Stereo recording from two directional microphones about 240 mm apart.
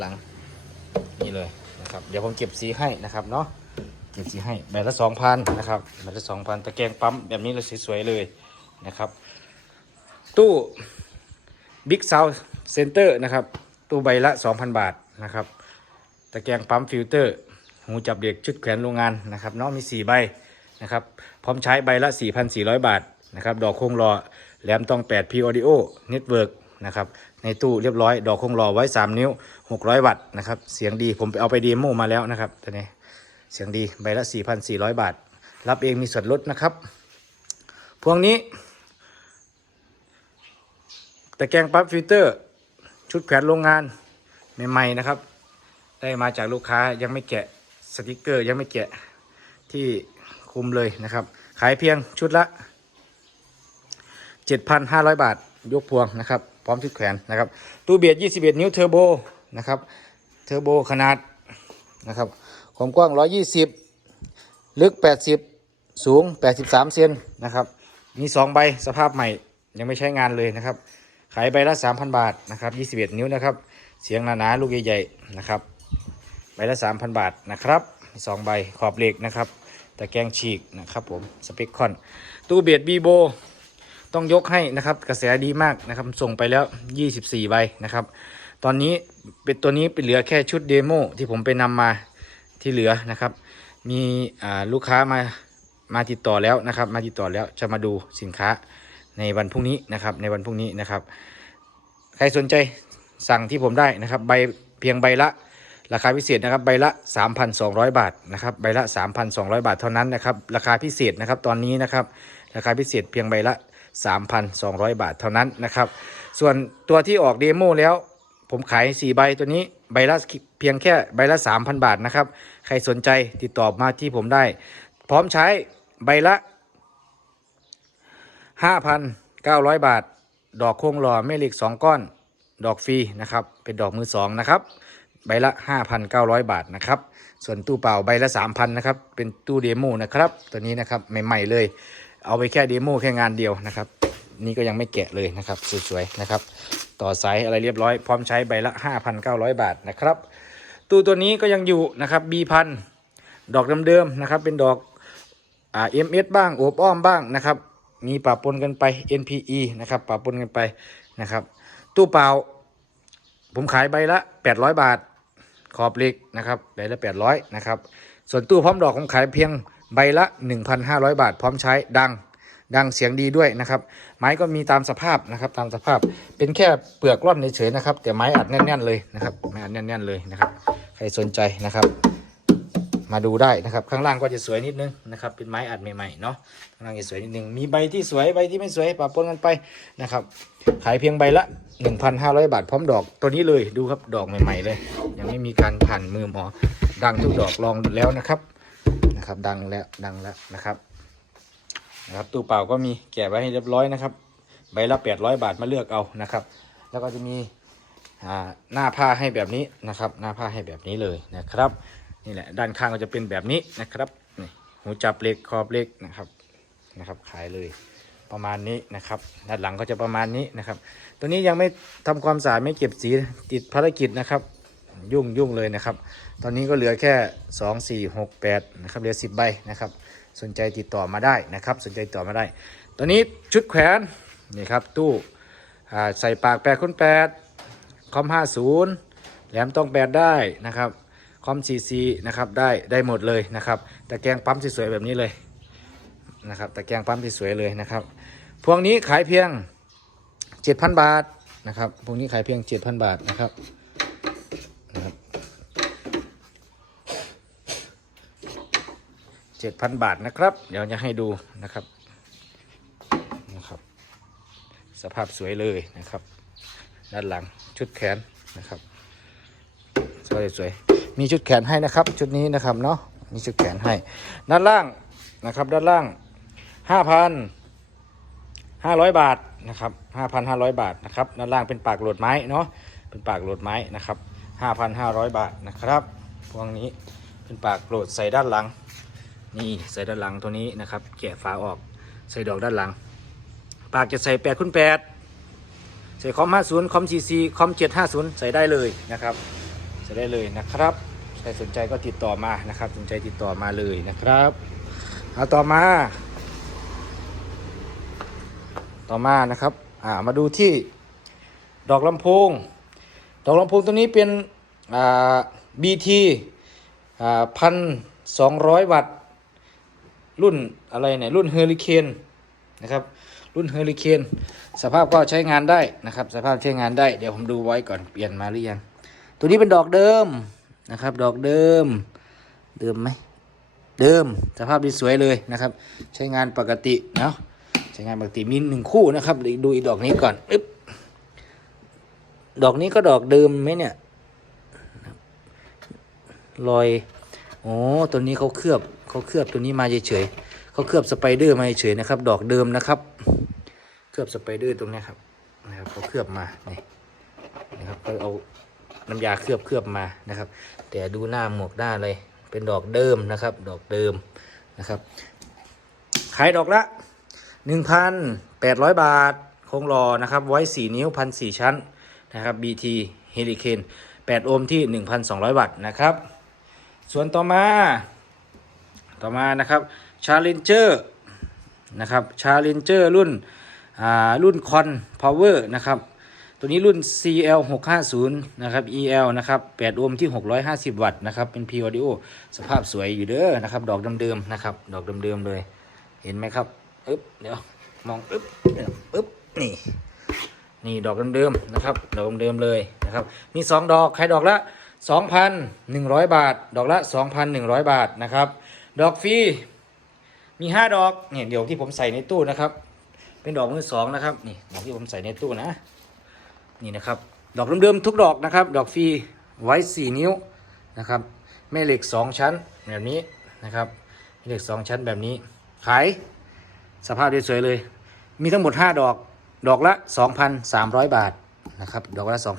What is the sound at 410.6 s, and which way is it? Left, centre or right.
A man's voice, centre.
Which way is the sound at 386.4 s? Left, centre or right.
Centre.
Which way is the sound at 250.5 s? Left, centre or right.
Centre.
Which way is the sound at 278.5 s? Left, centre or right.
Centre.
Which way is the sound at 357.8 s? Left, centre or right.
Centre.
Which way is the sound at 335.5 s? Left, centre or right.
Centre.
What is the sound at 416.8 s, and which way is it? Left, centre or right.
A man's voice, centre.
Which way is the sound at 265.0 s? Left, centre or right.
Centre.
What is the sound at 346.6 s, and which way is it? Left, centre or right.
Speech, centre.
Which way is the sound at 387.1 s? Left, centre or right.
Centre.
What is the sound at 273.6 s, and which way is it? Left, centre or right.
A man's voice, centre.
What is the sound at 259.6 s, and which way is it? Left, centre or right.
Speech, centre.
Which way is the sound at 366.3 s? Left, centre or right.
Centre.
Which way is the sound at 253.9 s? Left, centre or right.
Right.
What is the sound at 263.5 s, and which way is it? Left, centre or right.
Wood, centre.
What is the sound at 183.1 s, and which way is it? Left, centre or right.
A man's voice, centre.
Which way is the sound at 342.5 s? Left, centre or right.
Centre.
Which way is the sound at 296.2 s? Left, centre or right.
Centre.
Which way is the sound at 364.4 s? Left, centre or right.
Centre.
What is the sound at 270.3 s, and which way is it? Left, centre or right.
Speech, centre.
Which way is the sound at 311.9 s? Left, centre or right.
Centre.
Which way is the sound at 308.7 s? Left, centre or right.
Centre.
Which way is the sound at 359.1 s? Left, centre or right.
Centre.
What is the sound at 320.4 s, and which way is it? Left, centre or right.
Speech, centre.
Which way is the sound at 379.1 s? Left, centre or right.
Centre.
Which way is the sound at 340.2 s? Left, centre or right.
Centre.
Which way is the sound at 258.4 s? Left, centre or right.
Right.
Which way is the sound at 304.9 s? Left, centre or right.
Centre.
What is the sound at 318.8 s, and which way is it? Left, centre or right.
Speech, centre.